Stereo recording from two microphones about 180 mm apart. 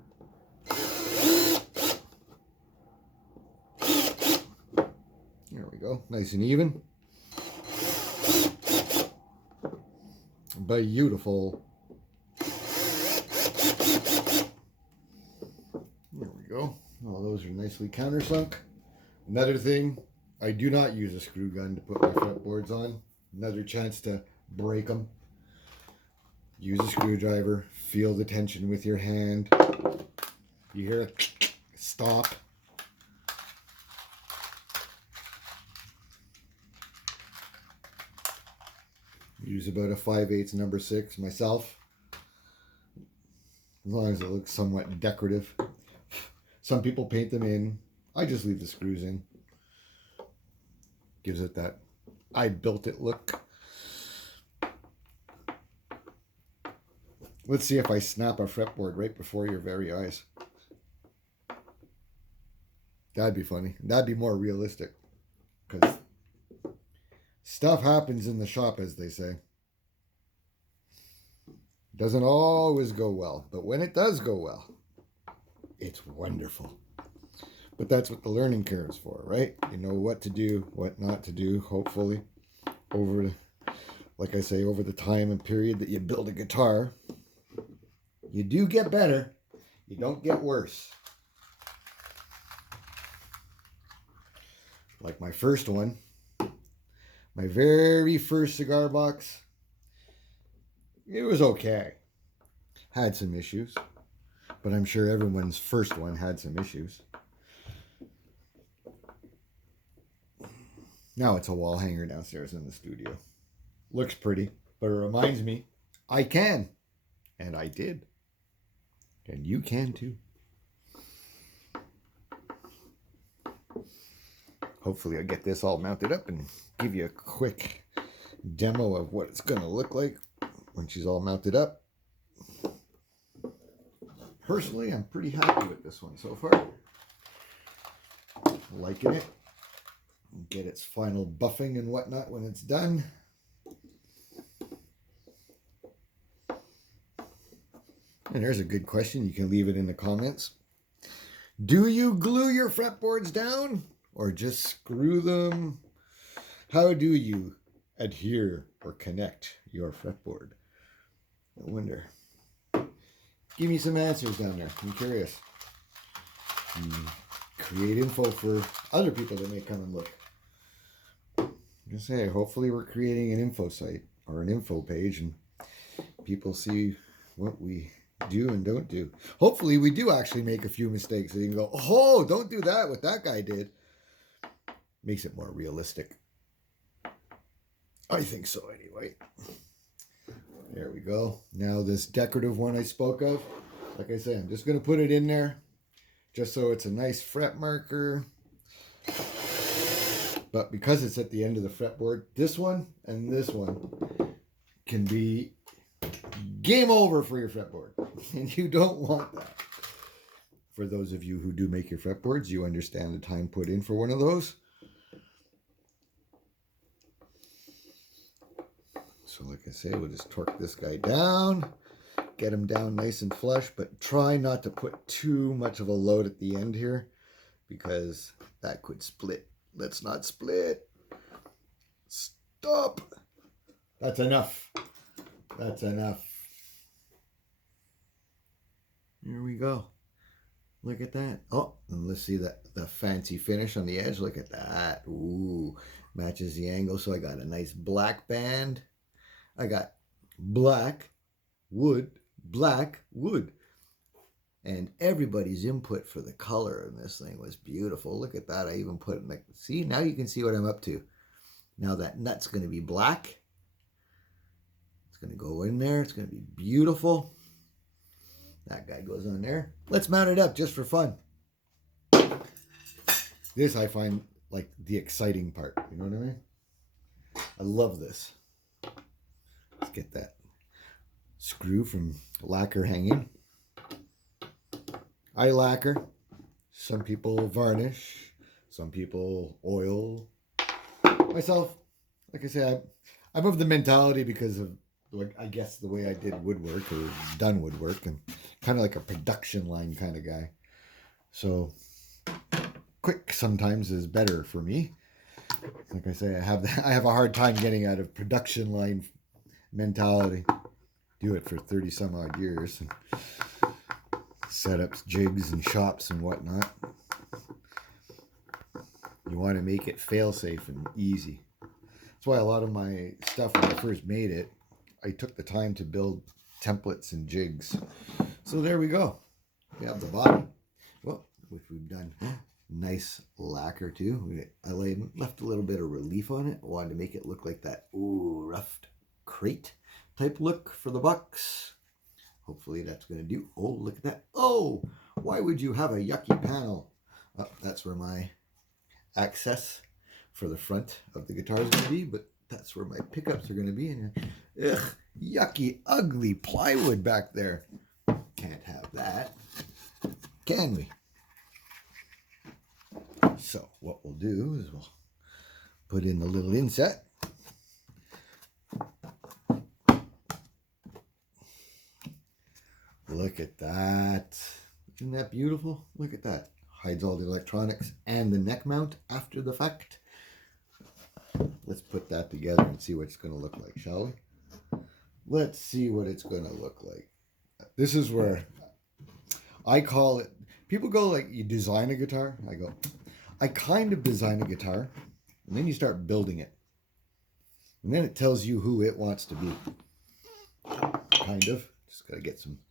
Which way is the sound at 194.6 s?
50° right (ahead or behind).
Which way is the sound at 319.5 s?
50° right (ahead or behind).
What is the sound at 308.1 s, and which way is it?
Speech, 45° right (ahead or behind).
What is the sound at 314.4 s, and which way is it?
Speech, 50° right (ahead or behind).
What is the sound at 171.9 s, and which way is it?
Speech, 40° right (ahead or behind).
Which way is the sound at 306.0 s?
55° right (ahead or behind).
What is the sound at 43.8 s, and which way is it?
Speech, 45° right (ahead or behind).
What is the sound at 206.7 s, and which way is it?
Speech, 50° right (ahead or behind).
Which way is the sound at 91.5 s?
20° right (ahead or behind).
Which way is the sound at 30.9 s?
45° right (ahead or behind).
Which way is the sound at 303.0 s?
50° right (ahead or behind).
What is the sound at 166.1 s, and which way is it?
Typing, 25° right (ahead or behind).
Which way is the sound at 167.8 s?
25° right (ahead or behind).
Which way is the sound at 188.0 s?
35° right (ahead or behind).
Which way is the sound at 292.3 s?
45° right (ahead or behind).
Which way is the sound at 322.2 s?
50° right (ahead or behind).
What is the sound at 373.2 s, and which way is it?
Speech, 45° right (ahead or behind).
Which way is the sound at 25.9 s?
30° right (ahead or behind).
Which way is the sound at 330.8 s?
45° right (ahead or behind).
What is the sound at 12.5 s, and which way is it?
Wood, 20° right (ahead or behind).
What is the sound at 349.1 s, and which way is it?
Speech, 45° right (ahead or behind).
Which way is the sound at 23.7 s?
45° right (ahead or behind).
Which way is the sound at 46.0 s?
30° right (ahead or behind).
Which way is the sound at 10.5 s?
30° right (ahead or behind).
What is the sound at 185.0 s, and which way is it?
Speech, 40° right (ahead or behind).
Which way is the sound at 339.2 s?
40° right (ahead or behind).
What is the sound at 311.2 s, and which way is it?
Speech, 50° right (ahead or behind).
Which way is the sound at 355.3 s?
55° right (ahead or behind).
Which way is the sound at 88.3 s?
35° right (ahead or behind).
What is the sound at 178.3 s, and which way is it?
Speech, 35° right (ahead or behind).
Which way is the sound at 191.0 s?
45° right (ahead or behind).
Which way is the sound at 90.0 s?
45° right (ahead or behind).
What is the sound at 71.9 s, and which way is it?
Speech, 35° right (ahead or behind).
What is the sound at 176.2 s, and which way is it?
Speech, 35° right (ahead or behind).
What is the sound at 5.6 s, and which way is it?
Speech, 35° right (ahead or behind).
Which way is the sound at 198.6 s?
25° right (ahead or behind).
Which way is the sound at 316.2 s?
10° left (ahead or behind).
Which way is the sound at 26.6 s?
45° right (ahead or behind).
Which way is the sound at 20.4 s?
45° right (ahead or behind).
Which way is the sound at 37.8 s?
20° right (ahead or behind).